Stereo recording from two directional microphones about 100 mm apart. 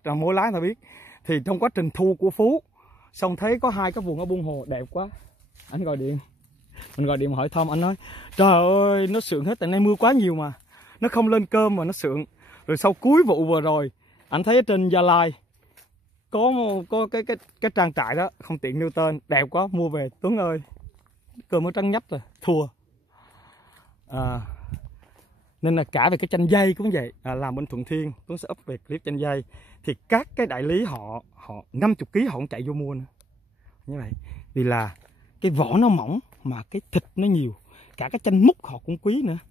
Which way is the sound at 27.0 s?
15° left (ahead or behind).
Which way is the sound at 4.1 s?
75° left (ahead or behind).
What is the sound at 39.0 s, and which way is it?
Speech, 90° left.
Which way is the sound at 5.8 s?
85° left.